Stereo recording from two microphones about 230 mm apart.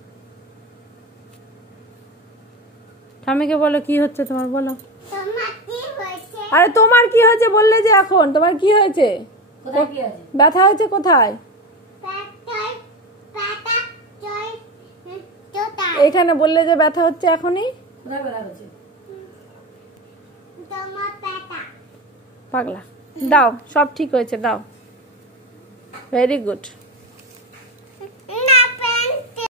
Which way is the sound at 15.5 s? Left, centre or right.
Centre.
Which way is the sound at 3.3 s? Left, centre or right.
Centre.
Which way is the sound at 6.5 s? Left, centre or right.
Centre.